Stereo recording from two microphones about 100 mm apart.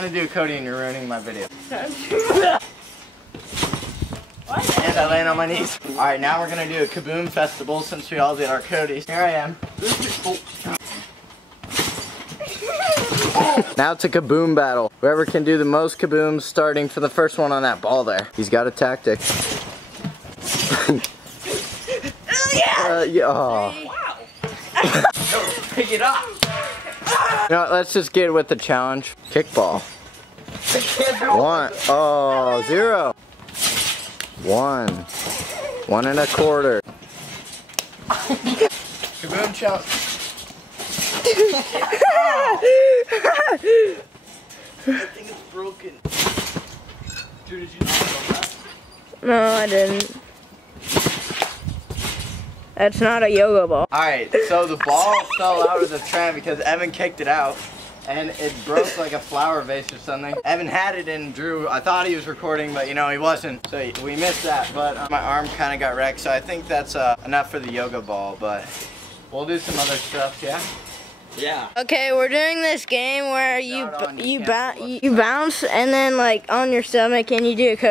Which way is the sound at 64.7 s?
10° right (ahead or behind).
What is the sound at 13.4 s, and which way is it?
Speech, 15° left (ahead or behind).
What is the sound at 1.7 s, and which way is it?
Speech, 20° left (ahead or behind).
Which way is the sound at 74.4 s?
15° left (ahead or behind).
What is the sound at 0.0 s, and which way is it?
Speech, 15° right (ahead or behind).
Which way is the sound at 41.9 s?
Centre (ahead or behind).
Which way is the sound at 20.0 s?
15° left (ahead or behind).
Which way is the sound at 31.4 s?
15° left (ahead or behind).